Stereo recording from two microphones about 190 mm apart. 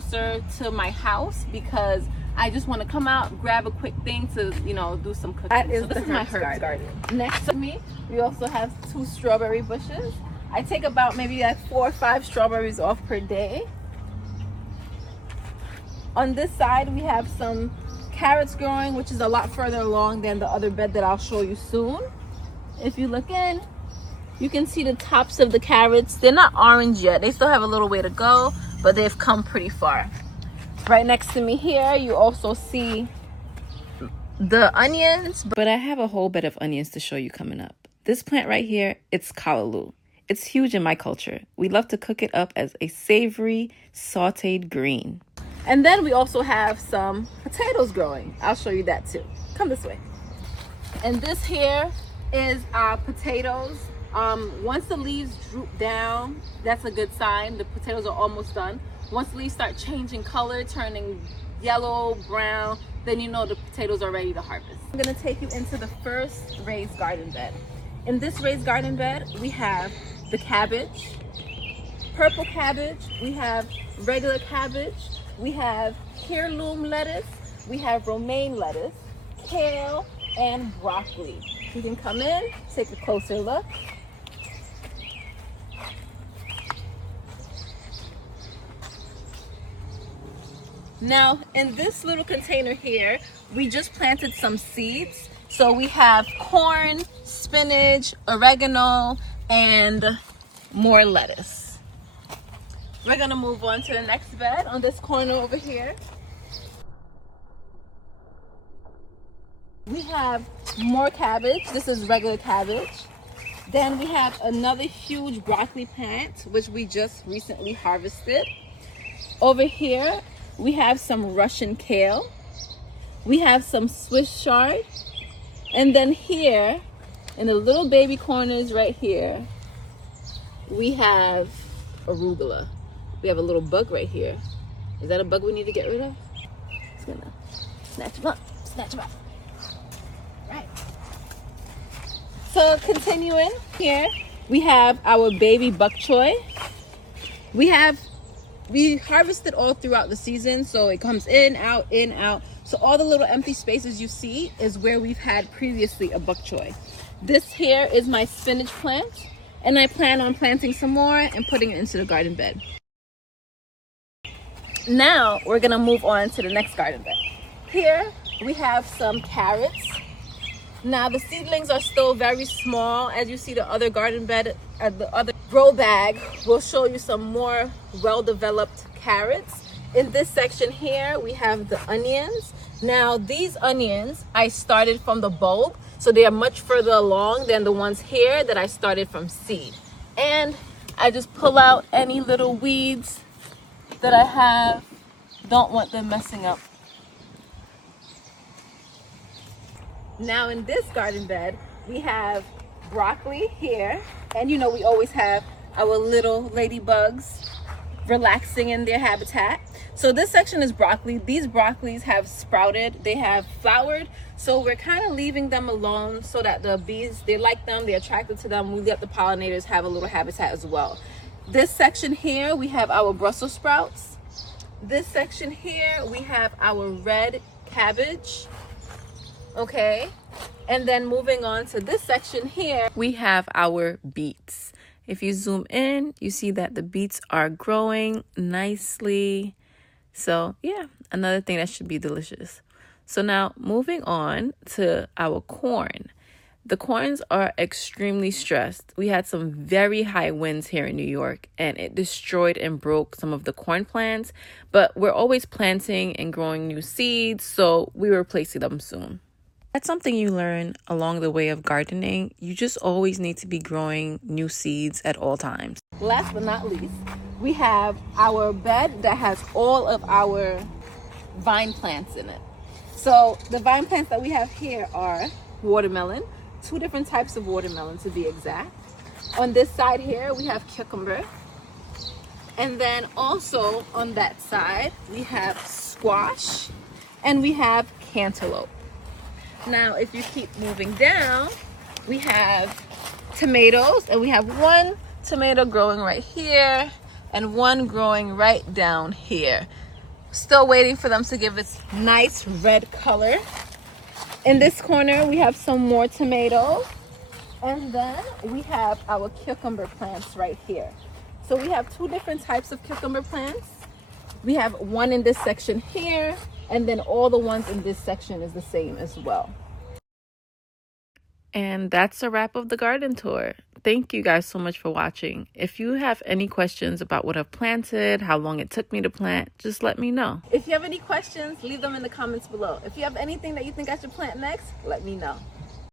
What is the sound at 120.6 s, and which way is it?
A woman's voice, 35° left (ahead or behind).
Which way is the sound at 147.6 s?
45° left (ahead or behind).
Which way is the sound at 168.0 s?
15° right (ahead or behind).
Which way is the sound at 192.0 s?
25° left (ahead or behind).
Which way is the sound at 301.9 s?
45° right (ahead or behind).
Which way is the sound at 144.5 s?
30° left (ahead or behind).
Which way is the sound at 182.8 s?
25° right (ahead or behind).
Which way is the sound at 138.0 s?
15° left (ahead or behind).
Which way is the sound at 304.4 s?
65° right (ahead or behind).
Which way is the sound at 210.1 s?
75° right (ahead or behind).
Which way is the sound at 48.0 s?
5° right (ahead or behind).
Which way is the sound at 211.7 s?
45° right (ahead or behind).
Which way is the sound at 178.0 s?
Centre (ahead or behind).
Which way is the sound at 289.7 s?
60° right (ahead or behind).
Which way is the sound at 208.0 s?
65° right (ahead or behind).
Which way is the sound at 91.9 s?
60° right (ahead or behind).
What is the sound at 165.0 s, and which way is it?
Speech, centre (ahead or behind).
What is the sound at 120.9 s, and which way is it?
Speech, 45° left (ahead or behind).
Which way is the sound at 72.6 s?
15° left (ahead or behind).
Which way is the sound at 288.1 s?
40° right (ahead or behind).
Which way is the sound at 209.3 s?
60° right (ahead or behind).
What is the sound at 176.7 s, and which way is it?
Speech, 15° left (ahead or behind).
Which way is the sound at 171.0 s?
5° right (ahead or behind).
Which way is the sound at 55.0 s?
25° right (ahead or behind).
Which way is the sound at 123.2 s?
35° left (ahead or behind).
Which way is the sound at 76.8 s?
5° left (ahead or behind).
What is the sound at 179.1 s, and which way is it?
Speech, 15° right (ahead or behind).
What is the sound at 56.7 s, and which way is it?
Speech, centre (ahead or behind).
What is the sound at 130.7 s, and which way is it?
Speech, 30° left (ahead or behind).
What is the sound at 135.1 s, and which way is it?
Speech, 25° left (ahead or behind).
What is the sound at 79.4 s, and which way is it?
A child's voice, 20° left (ahead or behind).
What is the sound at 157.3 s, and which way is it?
A woman's voice, 25° left (ahead or behind).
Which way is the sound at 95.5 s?
40° right (ahead or behind).